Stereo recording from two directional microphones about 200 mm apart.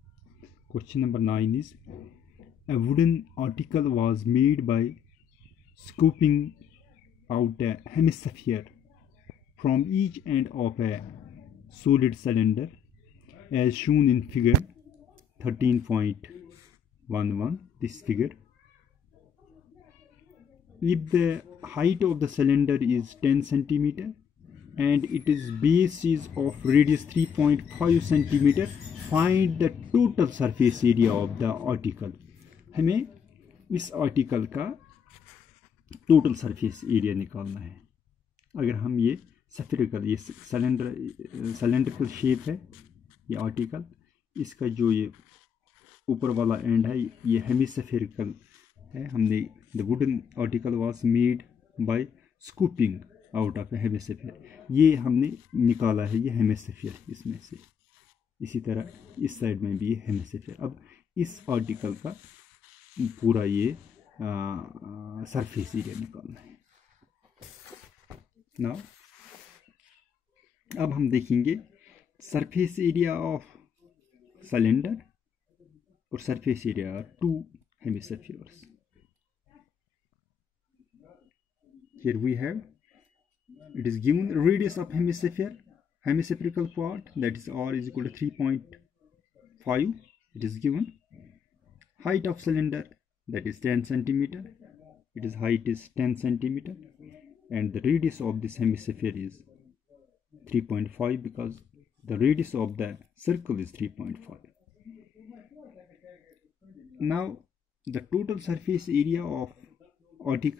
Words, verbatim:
Question number nine is, a wooden article was made by scooping out a hemisphere from each end of a solid cylinder as shown in figure thirteen point one one, this figure. If the height of the cylinder is ten centimeters and its base is of radius three point five centimeters, find the total surface area of the article. हमें इस article का total surface area निकालना है. अगर हम ये spherical, ये cylinder cylindrical shape है ये आर्टिकल, इसका जो ये ऊपर वाला एंड है ये हेमिस्फेरिकल है. हमने the wooden article was made by scooping out of A hemisphere, ये हमने निकाला है ये हेमिस्फेयर इसमें से. इसी तरह इस साइड में भी ये हेमिस्फेयर. अब इस आर्टिकल का पूरा ये सरफेस एरिया निकालना है. नाउ अब हम देखेंगे सरफेस एरिया ऑफ सिलेंडर और surface area to hemispheres. Here we have, it is given radius of hemisphere, hemispherical part, that is r is equal to three point five. It is given height of cylinder, that is ten centimeter. It is height is ten centimeter, and the radius of this hemisphere is three point five because the radius of the circle is three point five. Now the total surface area of article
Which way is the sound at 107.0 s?
10° right (ahead or behind).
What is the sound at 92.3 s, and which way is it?
Speech, 10° right (ahead or behind).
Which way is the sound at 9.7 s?
20° left (ahead or behind).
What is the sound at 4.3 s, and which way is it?
Speech, 15° left (ahead or behind).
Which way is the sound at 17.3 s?
5° right (ahead or behind).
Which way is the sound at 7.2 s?
40° left (ahead or behind).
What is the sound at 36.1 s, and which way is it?
Speech, 5° right (ahead or behind).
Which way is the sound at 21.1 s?
10° right (ahead or behind).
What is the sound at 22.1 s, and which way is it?
A man's voice, 15° right (ahead or behind).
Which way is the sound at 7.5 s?
20° left (ahead or behind).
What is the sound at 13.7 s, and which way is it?
Speech, 15° left (ahead or behind).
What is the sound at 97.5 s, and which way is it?
Speech, 5° right (ahead or behind).